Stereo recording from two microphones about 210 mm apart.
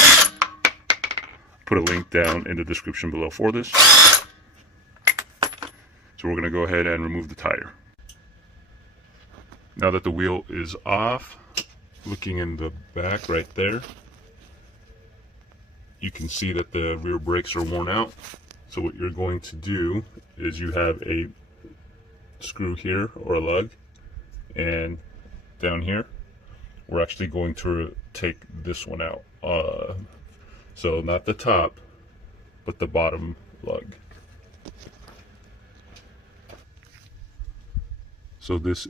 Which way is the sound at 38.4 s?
Centre (ahead or behind).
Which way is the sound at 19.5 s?
20° left (ahead or behind).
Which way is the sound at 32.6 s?
20° left (ahead or behind).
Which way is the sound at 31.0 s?
25° left (ahead or behind).